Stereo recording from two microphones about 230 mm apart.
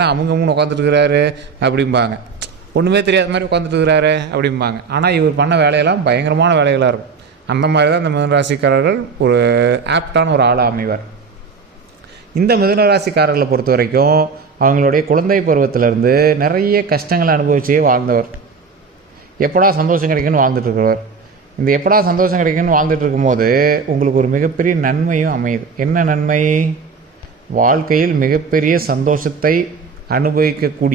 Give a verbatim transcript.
அவங்க மூணு உட்காந்துட்டு இருக்கிறாரு அப்படிம்பாங்க. ஒன்றுமே தெரியாத மாதிரி உட்காந்துட்டு இருக்கிறாரு அப்படிம்பாங்க. ஆனால் இவர் பண்ண வேலையெல்லாம் பயங்கரமான வேலைகளாக இருக்கும். அந்த மாதிரி தான் இந்த மிதுன ராசிக்காரர்கள் ஒரு ஆப்டான ஒரு ஆளாக அமைவார். இந்த மிதுன ராசிக்காரர்களை பொறுத்த வரைக்கும் அவங்களுடைய குழந்தை பருவத்திலேருந்து நிறைய கஷ்டங்களை அனுபவிச்சே வாழ்ந்தவர். எப்படா சந்தோஷம் கிடைக்குன்னு வாழ்ந்துட்டு இருக்கிறவர். இந்த எப்படா சந்தோஷம் கிடைக்குன்னு வாழ்ந்துட்டு இருக்கும்போது உங்களுக்கு ஒரு மிகப்பெரிய நன்மையும் அமையுது. என்ன நன்மை? வாழ்க்கையில் மிகப்பெரிய சந்தோஷத்தை அனுபவிக்கக்கூடிய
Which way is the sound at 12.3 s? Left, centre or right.
Right.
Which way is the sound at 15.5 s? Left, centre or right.
Right.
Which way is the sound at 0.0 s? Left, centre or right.
Right.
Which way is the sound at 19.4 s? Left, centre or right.
Right.